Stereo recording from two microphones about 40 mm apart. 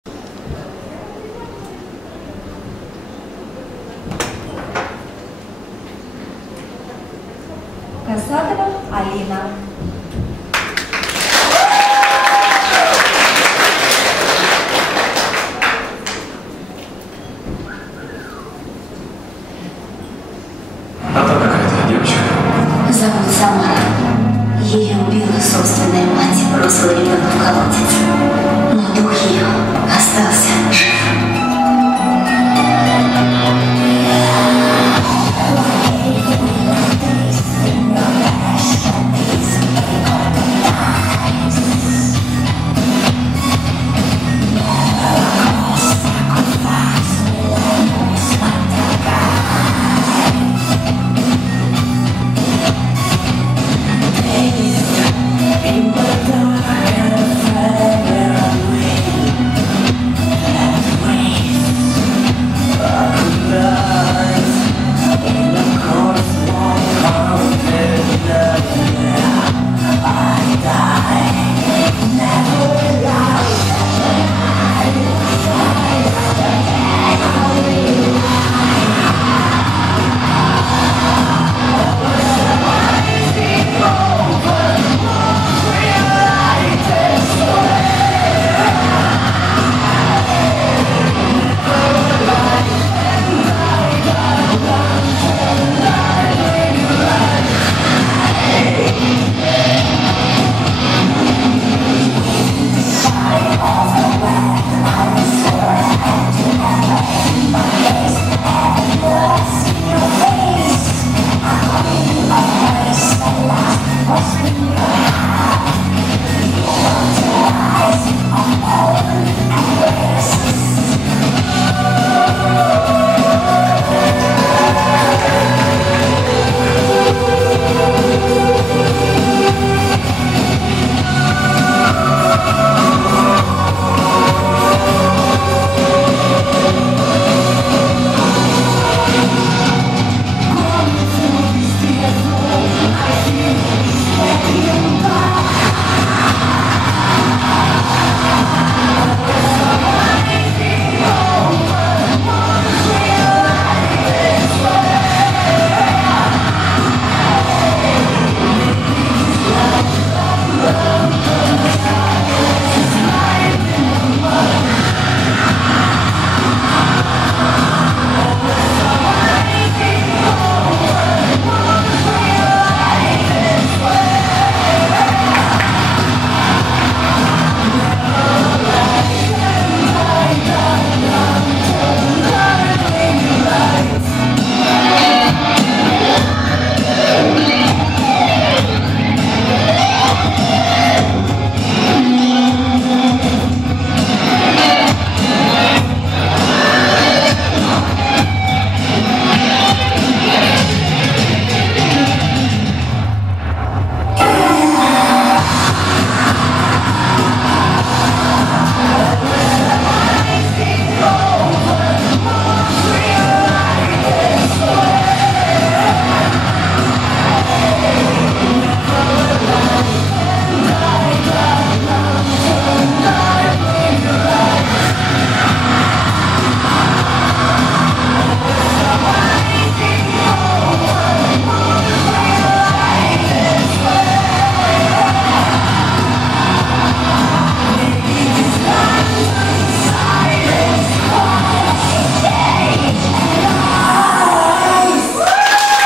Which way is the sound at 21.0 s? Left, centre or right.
Centre.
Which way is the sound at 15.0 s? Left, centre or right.
Centre.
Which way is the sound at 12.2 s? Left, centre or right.
Centre.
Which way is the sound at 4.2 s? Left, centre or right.
Centre.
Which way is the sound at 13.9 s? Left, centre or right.
Centre.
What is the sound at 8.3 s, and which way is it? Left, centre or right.
A woman's voice, centre.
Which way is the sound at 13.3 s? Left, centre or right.
Centre.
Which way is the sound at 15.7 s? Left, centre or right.
Centre.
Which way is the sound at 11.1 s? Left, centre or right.
Centre.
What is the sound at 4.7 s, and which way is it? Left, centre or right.
Drawer open or close, centre.